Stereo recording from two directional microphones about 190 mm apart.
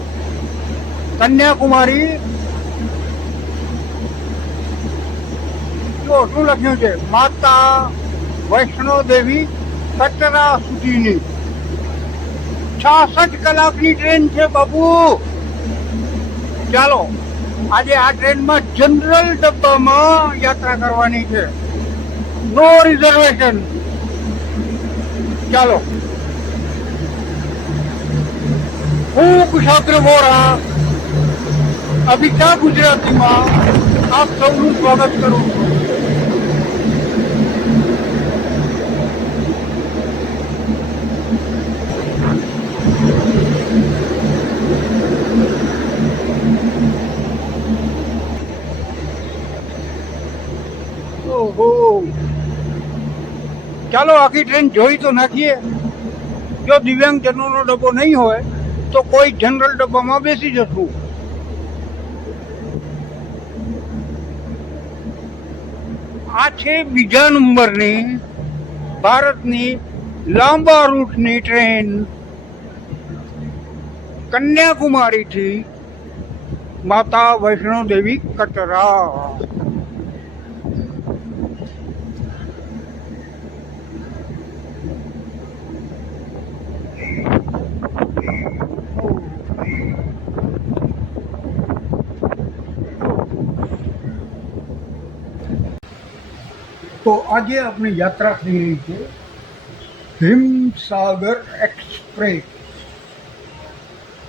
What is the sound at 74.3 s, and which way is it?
A man's voice, 5° right (ahead or behind).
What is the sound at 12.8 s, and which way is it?
Speech, 15° left (ahead or behind).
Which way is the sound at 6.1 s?
20° left (ahead or behind).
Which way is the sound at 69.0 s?
10° left (ahead or behind).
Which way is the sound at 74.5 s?
10° left (ahead or behind).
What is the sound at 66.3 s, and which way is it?
A man's voice, 20° right (ahead or behind).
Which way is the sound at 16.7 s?
15° left (ahead or behind).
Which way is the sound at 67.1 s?
10° left (ahead or behind).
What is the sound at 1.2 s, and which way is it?
A man's voice, 20° left (ahead or behind).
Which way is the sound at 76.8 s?
Centre (ahead or behind).